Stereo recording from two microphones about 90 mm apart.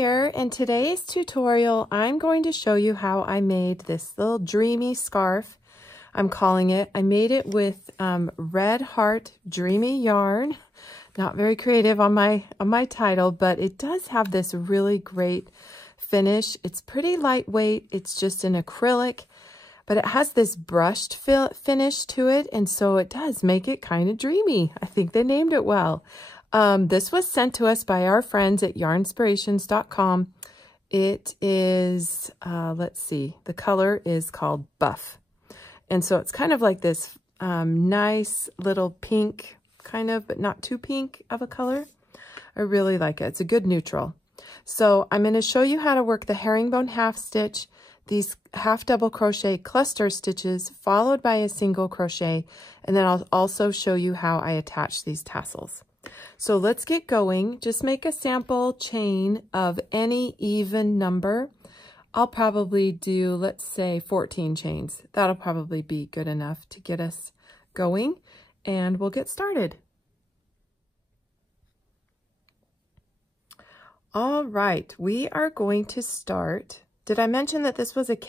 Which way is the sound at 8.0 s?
30° left (ahead or behind).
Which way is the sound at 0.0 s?
50° left (ahead or behind).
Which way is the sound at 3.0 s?
35° left (ahead or behind).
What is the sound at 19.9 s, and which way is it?
A woman's voice, 35° left (ahead or behind).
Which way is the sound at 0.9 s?
55° left (ahead or behind).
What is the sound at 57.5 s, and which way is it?
Speech, 50° left (ahead or behind).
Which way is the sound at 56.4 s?
35° left (ahead or behind).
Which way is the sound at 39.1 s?
35° left (ahead or behind).